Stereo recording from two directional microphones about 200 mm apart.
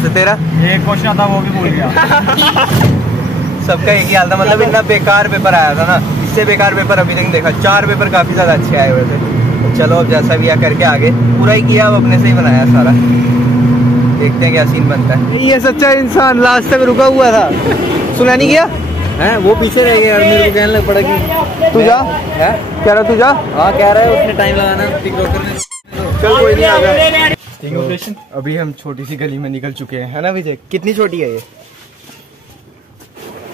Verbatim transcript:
तेरा एक क्वेश्चन था वो भी भूल गया। सबका एक ही हाल था, मतलब इतना बेकार पेपर आया था ना, इससे बेकार पेपर अभी तक देखा। चार पेपर काफी ज्यादा अच्छे आए हुए थे। चलो अब जैसा भी है करके आगे पूरा ही किया, अब अपने से ही बनाया सारा। देखते हैं क्या सीन बनता है। ये सच्चा इंसान लास्ट तक रुका हुआ था, सुना नहीं किया है, वो पीछे रह गया। मेरे को कहने लग पड़ा कि तू जा, कह रहा तू जा। हाँ कह रहा है, उसने टाइम लगाना ने। चल कोई नहीं, आ गया। तो अभी हम छोटी सी गली में निकल चुके हैं, है ना विजय? कितनी छोटी है ये?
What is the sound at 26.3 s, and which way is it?
Speech, 10° right (ahead or behind).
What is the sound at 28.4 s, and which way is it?
Speech, 20° right (ahead or behind).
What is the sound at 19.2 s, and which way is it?
Speech, 15° left (ahead or behind).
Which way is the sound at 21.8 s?
20° left (ahead or behind).